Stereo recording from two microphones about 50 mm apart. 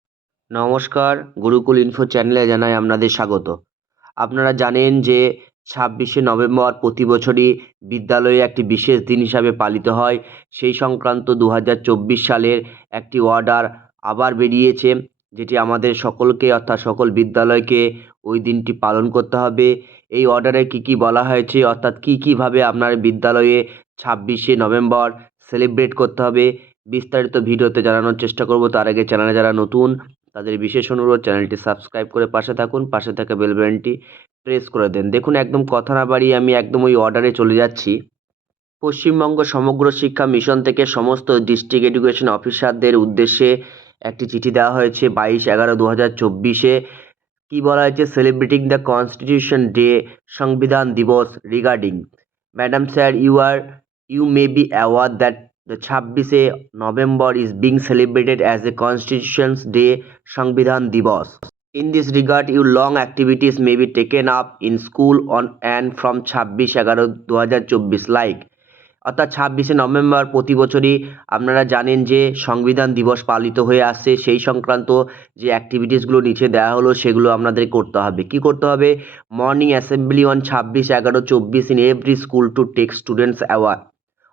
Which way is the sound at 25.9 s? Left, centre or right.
Right.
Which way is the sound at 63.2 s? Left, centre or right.
Right.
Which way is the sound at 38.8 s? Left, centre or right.
Right.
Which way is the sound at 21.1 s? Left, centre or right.
Right.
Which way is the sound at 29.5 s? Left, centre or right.
Right.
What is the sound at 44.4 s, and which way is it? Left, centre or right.
A man's voice, right.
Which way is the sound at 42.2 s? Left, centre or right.
Right.